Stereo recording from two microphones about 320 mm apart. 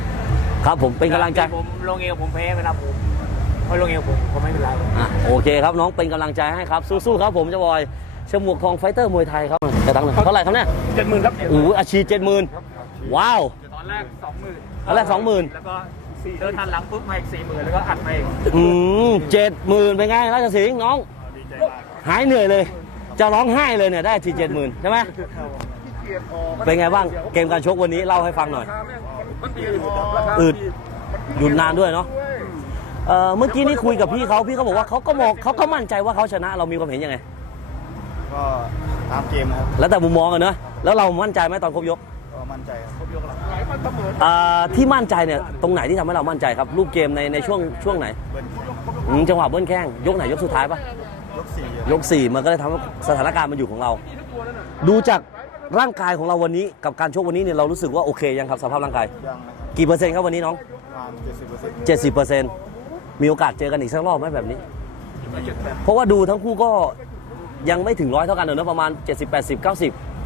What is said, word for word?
ครับผมเป็นกำลังใจผมลงเอวผมแพ้ไปนะผมเพราะลงเอวผมผมไม่เป็นไรอ่ะโอเคครับน้องเป็นกำลังใจให้ครับสู้ๆครับผมเจ้าบอยฉมวกทองไฟเตอร์มวยไทยครับแต่ตังค์เท่าไหร่ครับเนี่ยเจ็ดหมื่นครับโอ้โหอาชีพเจ็ดหมื่นว้าวตอนแรกสองหมื่นตอนแรกสองหมื่นแล้วก็เดินทันหลังปุ๊บมาอีกสี่หมื่นแล้วก็อัดไปอืมเจ็ดหมื่นเป็นไงราชสิงห์น้องหายเหนื่อยเลยจะร้องไห้เลยเนี่ยได้ทีเจ็ดหมื่นใช่ไหมเป็นไงบ้างเกมการชกวันนี้เล่าให้ฟังหน่อยอืดหยุดนานด้วยเนาะเอ่อเมื่อกี้นี่คุยกับพี่เขาพี่เขาบอกว่าเขาก็มองเขาก็มั่นใจว่าเขาชนะเรามีความเห็นยังไงก็ตามเกมครับแล้วแต่มุมมองกันเนอะแล้วเรามั่นใจไหมตอนครบยกก็มั่นใจครบยกหลังอ่าที่มั่นใจเนี่ยตรงไหนที่ทำให้เรามั่นใจครับรูปเกมในในช่วงช่วงไหนจังหวะเบิ้ลแข้งยกไหนยกสุดท้ายปะยกสี่ยกสี่มันก็เลยทำให้สถานการณ์มันอยู่ของเราดูจากร่างกายของเราวันนี้กับการชกวันนี้เนี่ยเรารู้สึกว่าโอเคยังครับสภาพร่างกายกี่เปอร์เซ็นต์ครับวันนี้น้องเจ็ดสิบเปอร์เซ็นต์มีโอกาสเจอกันอีกสักรอบไหมแบบนี้เพราะว่าดูทั้งคู่ก็ยังไม่ถึงร้อยเท่ากันเลยนะประมาณเจ็ดสิบ แปดสิบ เก้าสิบ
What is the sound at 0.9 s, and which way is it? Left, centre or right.
Speech, centre.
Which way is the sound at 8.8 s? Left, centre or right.
Centre.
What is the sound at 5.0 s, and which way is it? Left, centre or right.
Speech, centre.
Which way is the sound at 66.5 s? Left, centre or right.
Left.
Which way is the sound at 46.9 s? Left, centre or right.
Centre.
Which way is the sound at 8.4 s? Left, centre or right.
Left.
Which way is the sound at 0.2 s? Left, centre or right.
Centre.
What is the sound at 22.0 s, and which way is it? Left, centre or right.
A man's voice, centre.